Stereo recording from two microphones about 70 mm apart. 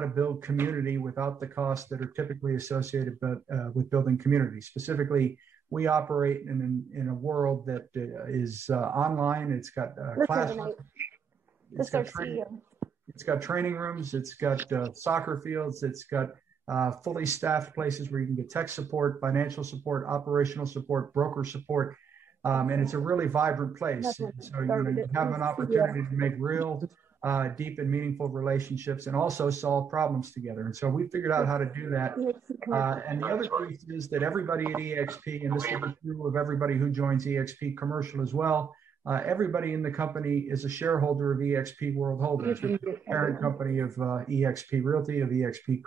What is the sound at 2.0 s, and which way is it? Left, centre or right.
Speech, right.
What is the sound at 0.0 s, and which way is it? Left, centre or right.
Speech, right.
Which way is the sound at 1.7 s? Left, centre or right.
Right.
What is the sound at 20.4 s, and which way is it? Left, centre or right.
Speech, right.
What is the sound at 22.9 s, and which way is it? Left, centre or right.
A man's voice, right.